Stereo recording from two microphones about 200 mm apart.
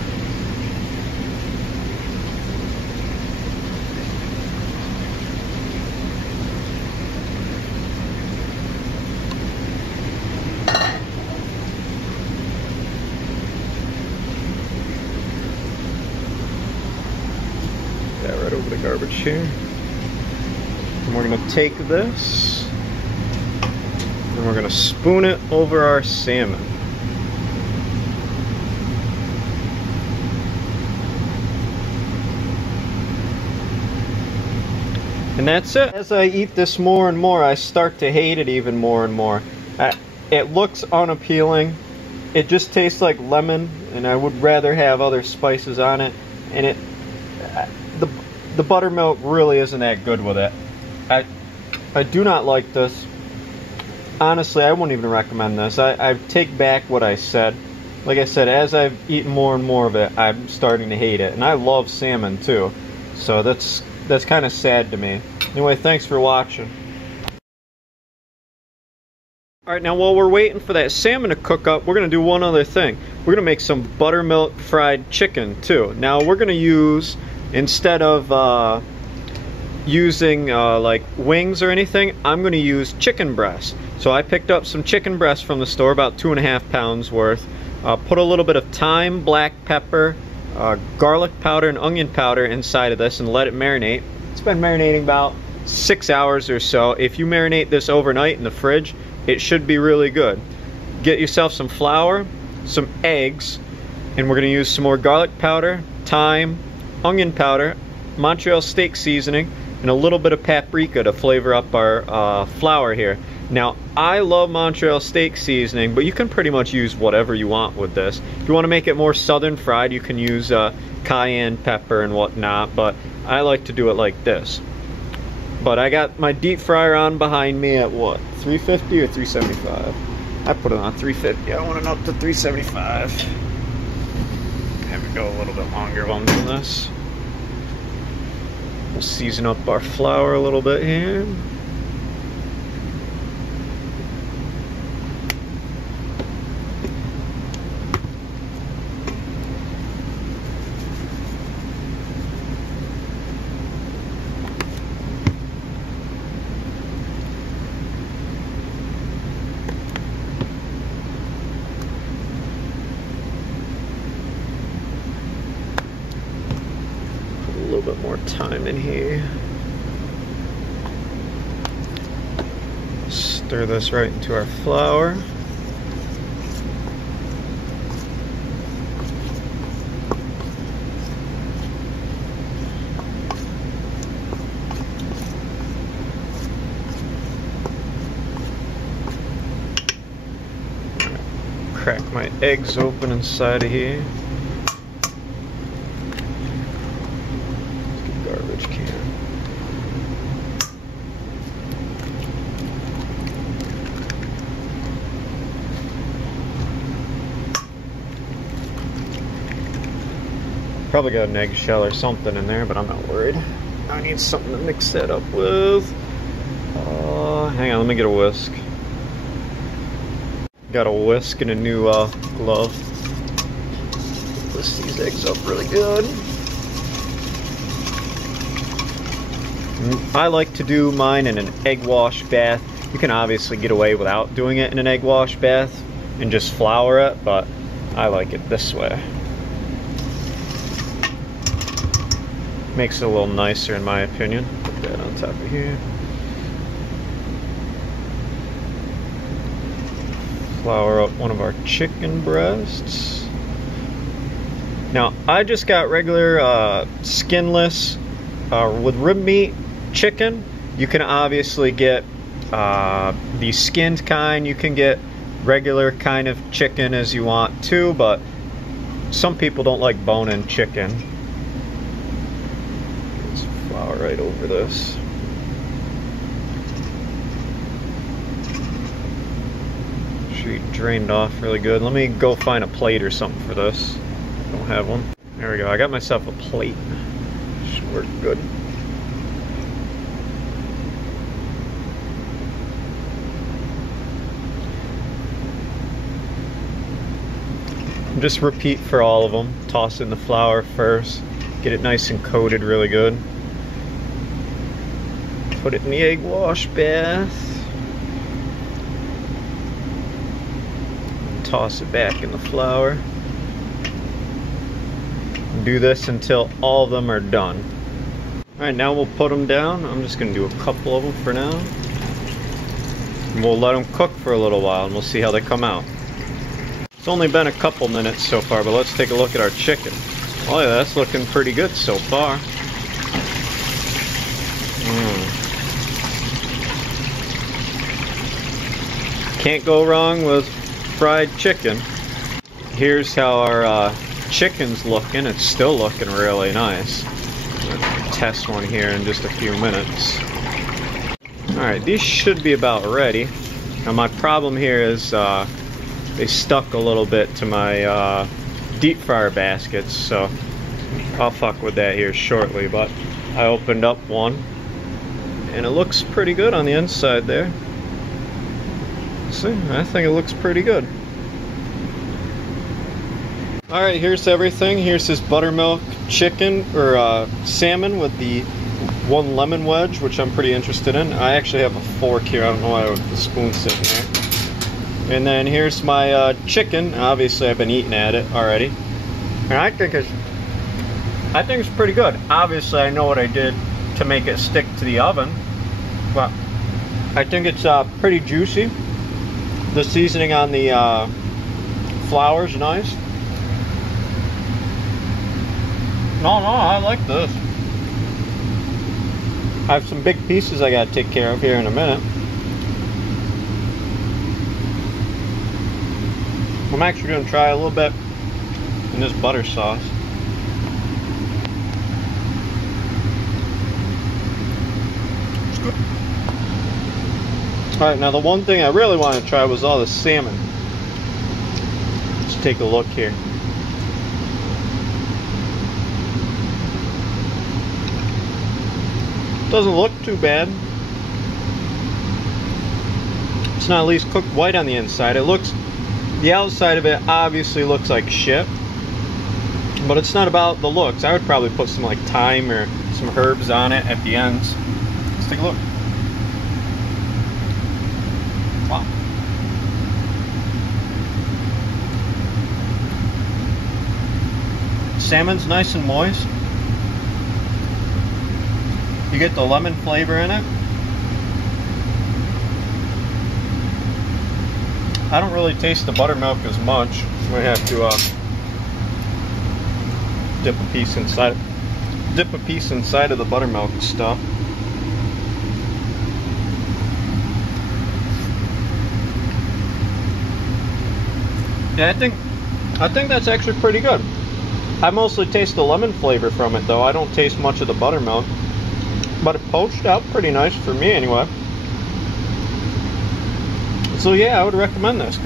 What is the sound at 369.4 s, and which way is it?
Speech, 5° left (ahead or behind).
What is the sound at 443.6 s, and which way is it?
Speech, 5° left (ahead or behind).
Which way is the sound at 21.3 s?
20° left (ahead or behind).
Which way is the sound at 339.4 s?
5° left (ahead or behind).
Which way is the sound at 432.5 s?
10° left (ahead or behind).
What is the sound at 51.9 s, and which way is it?
Speech, 15° left (ahead or behind).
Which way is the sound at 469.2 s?
15° right (ahead or behind).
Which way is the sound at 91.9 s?
Centre (ahead or behind).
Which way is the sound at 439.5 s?
5° left (ahead or behind).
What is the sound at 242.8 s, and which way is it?
Speech, 10° right (ahead or behind).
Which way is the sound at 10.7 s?
60° left (ahead or behind).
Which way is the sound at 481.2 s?
Centre (ahead or behind).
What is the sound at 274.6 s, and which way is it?
Speech, 5° left (ahead or behind).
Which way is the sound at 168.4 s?
5° right (ahead or behind).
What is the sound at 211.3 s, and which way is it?
Speech, 15° left (ahead or behind).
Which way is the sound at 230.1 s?
Centre (ahead or behind).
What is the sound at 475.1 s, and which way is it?
Speech, 10° right (ahead or behind).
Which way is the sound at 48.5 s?
10° left (ahead or behind).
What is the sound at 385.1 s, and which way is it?
Speech, centre (ahead or behind).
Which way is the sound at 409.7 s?
10° right (ahead or behind).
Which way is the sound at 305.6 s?
5° left (ahead or behind).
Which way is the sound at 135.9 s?
5° right (ahead or behind).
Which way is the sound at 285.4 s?
Centre (ahead or behind).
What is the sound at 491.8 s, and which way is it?
Speech, 5° right (ahead or behind).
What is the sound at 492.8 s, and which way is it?
Speech, 15° left (ahead or behind).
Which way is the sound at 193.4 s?
Centre (ahead or behind).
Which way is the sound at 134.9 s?
5° right (ahead or behind).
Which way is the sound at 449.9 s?
10° left (ahead or behind).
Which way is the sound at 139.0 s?
Centre (ahead or behind).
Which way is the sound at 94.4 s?
20° left (ahead or behind).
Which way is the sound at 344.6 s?
Centre (ahead or behind).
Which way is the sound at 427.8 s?
10° left (ahead or behind).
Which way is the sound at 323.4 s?
Centre (ahead or behind).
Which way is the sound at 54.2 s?
15° left (ahead or behind).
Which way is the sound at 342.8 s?
Centre (ahead or behind).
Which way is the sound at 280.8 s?
5° left (ahead or behind).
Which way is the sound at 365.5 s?
Centre (ahead or behind).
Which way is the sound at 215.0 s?
Centre (ahead or behind).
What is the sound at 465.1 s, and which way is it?
Speech, 10° right (ahead or behind).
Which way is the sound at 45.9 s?
15° left (ahead or behind).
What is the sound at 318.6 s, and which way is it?
Speech, centre (ahead or behind).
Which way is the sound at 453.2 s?
10° right (ahead or behind).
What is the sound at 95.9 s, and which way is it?
Speech, centre (ahead or behind).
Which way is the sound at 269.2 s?
5° left (ahead or behind).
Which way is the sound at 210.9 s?
25° left (ahead or behind).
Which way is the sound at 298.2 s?
Centre (ahead or behind).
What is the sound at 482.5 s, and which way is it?
Speech, 5° right (ahead or behind).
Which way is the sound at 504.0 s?
15° left (ahead or behind).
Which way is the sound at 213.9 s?
15° right (ahead or behind).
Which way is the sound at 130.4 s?
10° right (ahead or behind).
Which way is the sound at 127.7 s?
25° right (ahead or behind).